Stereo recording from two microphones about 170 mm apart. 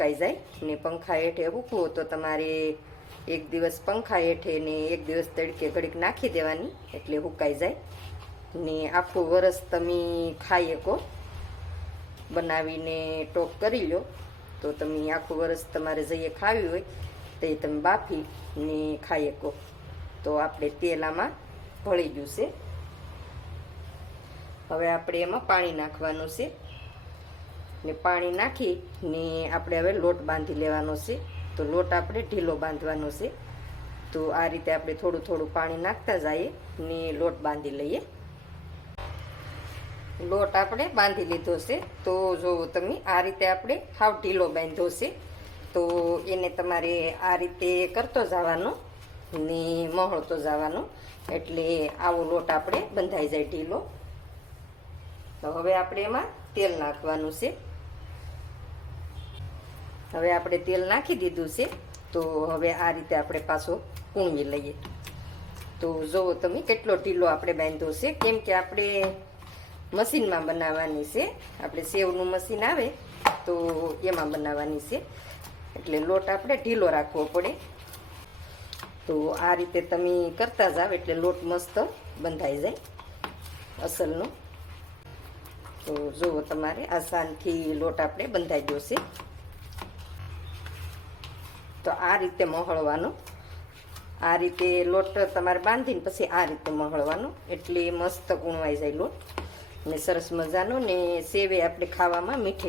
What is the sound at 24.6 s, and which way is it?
Speech, 25° left (ahead or behind).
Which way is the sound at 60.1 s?
15° left (ahead or behind).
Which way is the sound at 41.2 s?
20° left (ahead or behind).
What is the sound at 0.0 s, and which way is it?
A woman's voice, 20° left (ahead or behind).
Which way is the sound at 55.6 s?
20° left (ahead or behind).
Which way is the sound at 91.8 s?
25° left (ahead or behind).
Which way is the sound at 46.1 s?
20° left (ahead or behind).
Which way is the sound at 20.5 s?
15° left (ahead or behind).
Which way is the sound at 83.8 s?
35° left (ahead or behind).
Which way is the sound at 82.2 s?
20° left (ahead or behind).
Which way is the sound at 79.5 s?
30° left (ahead or behind).